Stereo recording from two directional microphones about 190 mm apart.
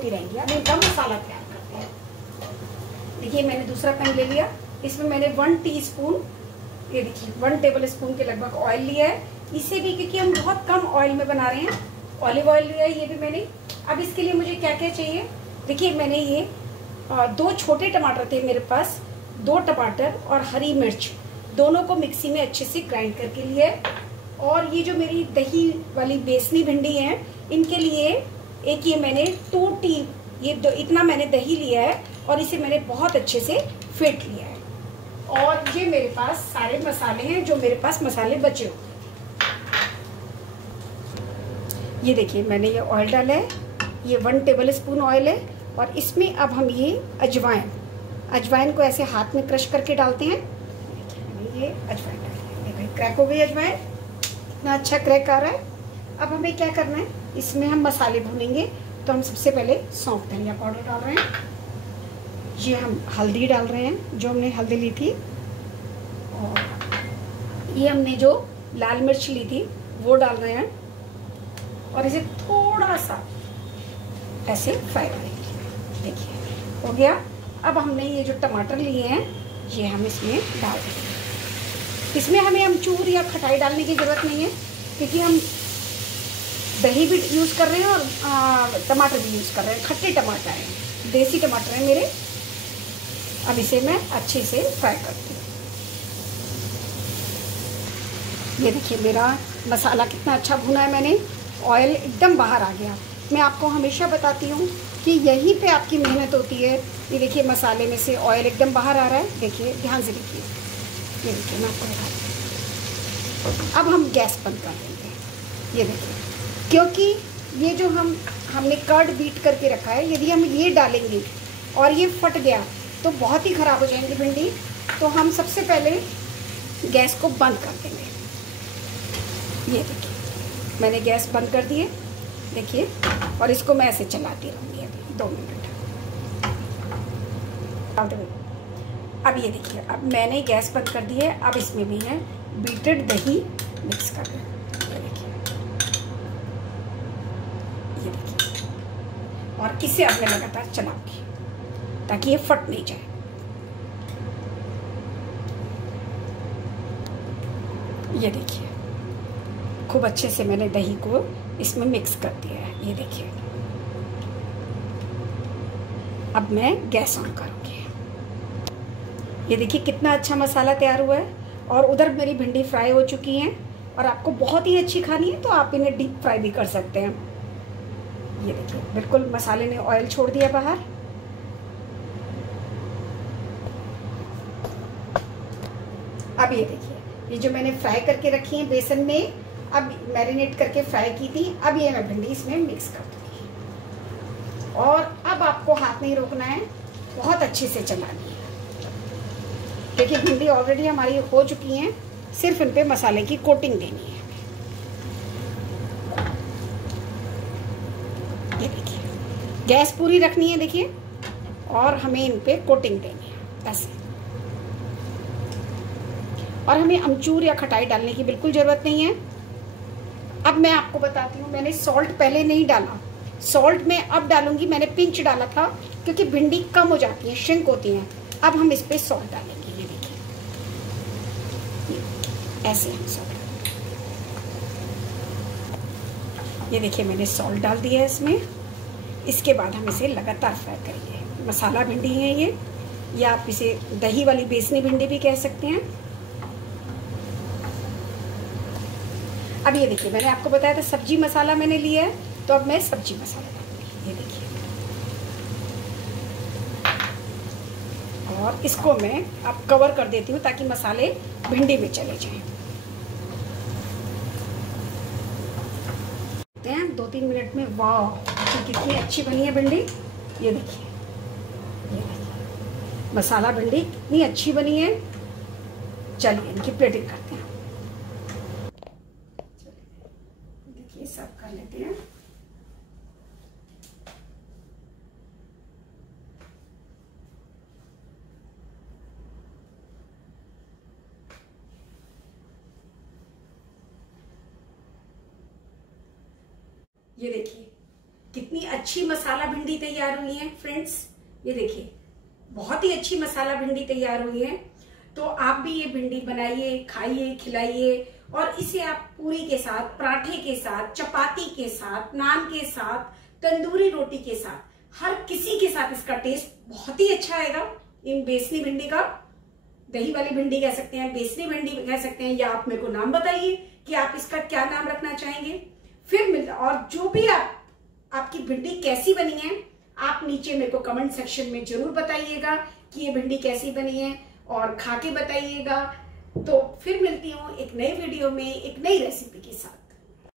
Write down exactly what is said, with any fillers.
रहेंगी। अब इनका मसाला तैयार करते हैं। देखिए मैंने दूसरा पैन ले लिया, इसमें मैंने वन टीस्पून, ये देखिए वन टेबल स्पून के लगभग ऑयल लिया है। इसे भी क्योंकि हम बहुत कम ऑयल में बना रहे हैं, ऑलिव ऑयल लिया है ये भी मैंने। अब इसके लिए मुझे क्या क्या चाहिए, देखिए मैंने ये दो छोटे टमाटर थे मेरे पास, दो टमाटर और हरी मिर्च दोनों को मिक्सी में अच्छे से ग्राइंड करके लिए। और ये जो मेरी दही वाली बेसनी भिंडी है, इनके लिए एक ये मैंने टू टी ये दो इतना मैंने दही लिया है और इसे मैंने बहुत अच्छे से फेंट लिया है। और ये मेरे पास सारे मसाले हैं जो मेरे पास मसाले बचे हुए। ये देखिए मैंने ये ऑयल डाला है, ये वन टेबल स्पून ऑयल है। और इसमें अब हम ये अजवाइन अजवाइन को ऐसे हाथ में क्रश करके डालते हैं। ये अजवाइन डालिए, क्रैक हो गई अजवाइन, इतना अच्छा क्रैक आ रहा है। अब हमें क्या करना है, इसमें हम मसाले भूनेंगे। तो हम सबसे पहले सौंफ धनिया पाउडर डाल रहे हैं, ये हम हल्दी डाल रहे हैं जो हमने हल्दी ली थी, और ये हमने जो लाल मिर्च ली थी वो डाल रहे हैं। और इसे थोड़ा सा ऐसे फ्राई करेंगे। देखिए हो गया। अब हमने ये जो टमाटर लिए हैं ये हम इसमें डाल देंगे। इसमें हमें अमचूर या खटाई डालने की ज़रूरत नहीं है, क्योंकि हम दही भी यूज़ कर रहे हैं और आ, टमाटर भी यूज़ कर रहे हैं। खट्टे टमाटर हैं, देसी टमाटर हैं मेरे। अब इसे मैं अच्छे से फ्राई करती हूँ। ये देखिए मेरा मसाला कितना अच्छा भुना है मैंने, ऑयल एकदम बाहर आ गया। मैं आपको हमेशा बताती हूँ कि यहीं पे आपकी मेहनत होती है। ये देखिए मसाले में से ऑयल एकदम बाहर आ रहा है, देखिए ध्यान से देखिए। ये देखिए मैं आपको बताती हूँ। अब हम गैस बंद कर देंगे। ये देखिए, क्योंकि ये जो हम हमने कर्ड बीट करके रखा है, यदि हम ये डालेंगे और ये फट गया तो बहुत ही ख़राब हो जाएंगी भिंडी। तो हम सबसे पहले गैस को बंद कर देंगे। ये देखिए मैंने गैस बंद कर दी है, देखिए। और इसको मैं ऐसे चलाती रहूँगी अभी दो मिनट। अब ये देखिए, अब मैंने गैस बंद कर दी है। अब इसमें भी है बीटेड दही मिक्स कर रहे हैं। ये देखिए, ये देखिए। और इसे अब मैं लगातार चलाऊंगी ताकि ये फट नहीं जाए। ये देखिए खूब अच्छे से मैंने दही को इसमें मिक्स कर दिया है। ये देखिए, अब मैं गैस ऑन करूंगी। ये देखिए कितना अच्छा मसाला तैयार हुआ है। और उधर मेरी भिंडी फ्राई हो चुकी हैं। और आपको बहुत ही अच्छी खानी है तो आप इन्हें डीप फ्राई भी कर सकते हैं। ये देखिए बिल्कुल मसाले ने ऑयल छोड़ दिया बाहर। अब ये देखिए, ये जो मैंने फ्राई करके रखी है बेसन में, अब मैरिनेट करके फ्राई की थी, अब ये मैं भिंडी इसमें मिक्स कर दूंगी। और अब आपको हाथ नहीं रोकना है, बहुत अच्छे से चलानी है। देखिए भिंडी ऑलरेडी हमारी हो चुकी हैं, सिर्फ इन पे मसाले की कोटिंग देनी है। ये देखिए, गैस पूरी रखनी है देखिए, और हमें इन पे कोटिंग देनी है ऐसे। और हमें अमचूर या खटाई डालने की बिल्कुल ज़रूरत नहीं है। अब मैं आपको बताती हूँ, मैंने सॉल्ट पहले नहीं डाला, सॉल्ट मैं अब डालूंगी। मैंने पिंच डाला था क्योंकि भिंडी कम हो जाती है, श्रिंक होती हैं। अब हम इस पे सॉल्ट डालेंगे, ये देखिए ऐसे हम सॉल्ट, ये देखिए मैंने सॉल्ट डाल दिया है इसमें। इसके बाद हम इसे लगातार फ्राई करेंगे। मसाला भिंडी है ये, या आप इसे दही वाली बेसनी भिंडी भी कह सकते हैं। अब ये देखिए, मैंने आपको बताया था सब्जी मसाला मैंने लिया है, तो अब मैं सब्जी मसाला डालूंगी, ये देखिए। और इसको मैं अब कवर कर देती हूँ ताकि मसाले भिंडी में चले जाएं। दो तीन मिनट में, वाह कितनी अच्छी बनी है भिंडी। ये देखिए, ये देखिए मसाला भिंडी कितनी अच्छी बनी है। चलिए इनकी प्लेटिंग करते हैं। देखिए सब कर लेते हैं। ये देखिए कितनी अच्छी मसाला भिंडी तैयार हुई है फ्रेंड्स। ये देखिए बहुत ही अच्छी मसाला भिंडी तैयार हुई है। तो आप भी ये भिंडी बनाइए, खाइए, खिलाइए, और इसे आप पूरी के साथ, पराठे के साथ, चपाती के साथ, नान के साथ, तंदूरी रोटी के साथ, हर किसी के साथ इसका टेस्ट बहुत ही अच्छा आएगा। इन बेसनी भिंडी का, दही वाली भिंडी कह सकते हैं, बेसनी भिंडी कह सकते हैं, या आप मेरे को नाम बताइए कि आप इसका क्या नाम रखना चाहेंगे। फिर मिल और जो भी आप आपकी भिंडी कैसी बनी है, आप नीचे मेरे को कमेंट सेक्शन में जरूर बताइएगा कि ये भिंडी कैसी बनी है, और खा के बताइएगा। तो फिर मिलती हूँ एक नए वीडियो में एक नई रेसिपी के साथ।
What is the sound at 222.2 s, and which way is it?
A woman's voice, 45° right (ahead or behind).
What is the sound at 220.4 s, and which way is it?
A woman's voice, 50° right (ahead or behind).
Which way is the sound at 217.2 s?
50° right (ahead or behind).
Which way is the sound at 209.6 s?
45° right (ahead or behind).